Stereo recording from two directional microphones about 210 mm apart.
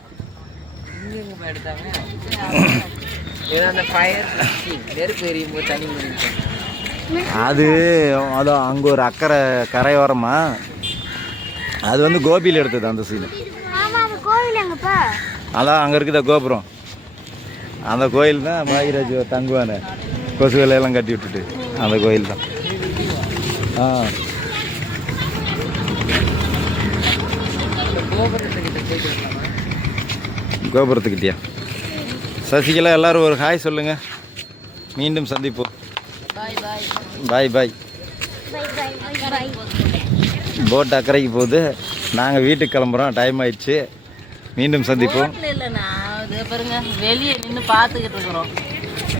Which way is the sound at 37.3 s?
Centre (ahead or behind).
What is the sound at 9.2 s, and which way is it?
Speech, centre (ahead or behind).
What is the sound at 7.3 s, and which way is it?
Speech, 10° right (ahead or behind).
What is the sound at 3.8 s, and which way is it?
Speech, 35° right (ahead or behind).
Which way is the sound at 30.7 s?
10° left (ahead or behind).